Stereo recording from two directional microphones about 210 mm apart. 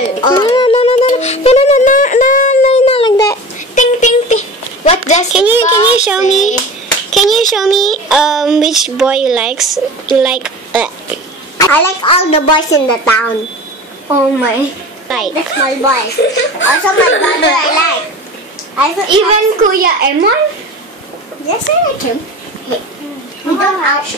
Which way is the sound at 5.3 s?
5° right (ahead or behind).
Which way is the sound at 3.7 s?
35° left (ahead or behind).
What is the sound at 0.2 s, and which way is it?
Music, 20° left (ahead or behind).